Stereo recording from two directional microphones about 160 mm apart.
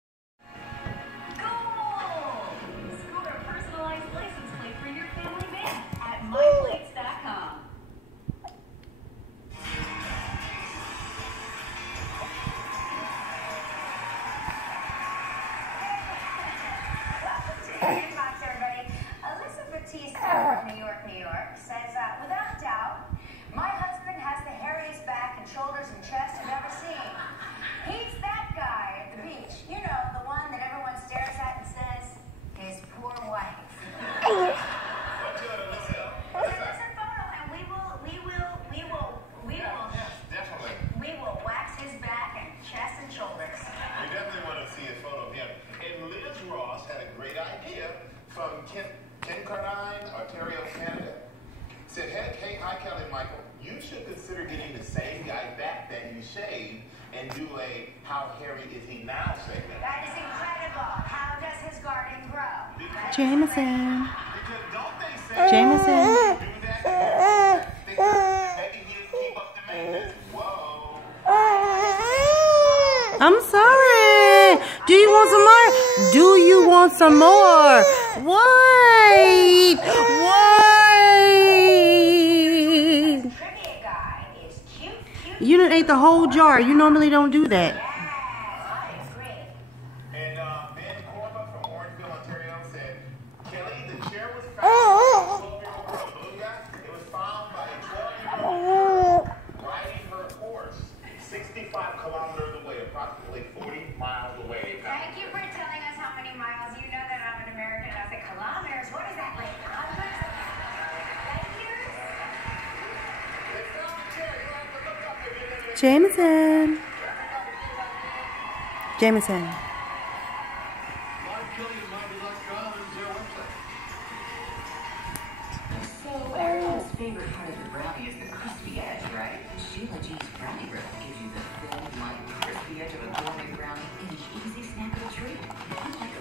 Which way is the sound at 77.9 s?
15° right (ahead or behind).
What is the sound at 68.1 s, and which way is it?
Baby cry, 15° right (ahead or behind).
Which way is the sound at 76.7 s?
15° right (ahead or behind).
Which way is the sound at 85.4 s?
5° left (ahead or behind).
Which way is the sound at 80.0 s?
15° right (ahead or behind).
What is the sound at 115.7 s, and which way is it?
Speech, 5° right (ahead or behind).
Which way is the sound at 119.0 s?
5° right (ahead or behind).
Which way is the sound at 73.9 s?
Centre (ahead or behind).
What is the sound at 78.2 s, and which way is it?
Baby cry, centre (ahead or behind).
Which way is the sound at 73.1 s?
Centre (ahead or behind).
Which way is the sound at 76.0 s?
20° right (ahead or behind).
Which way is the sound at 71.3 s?
10° right (ahead or behind).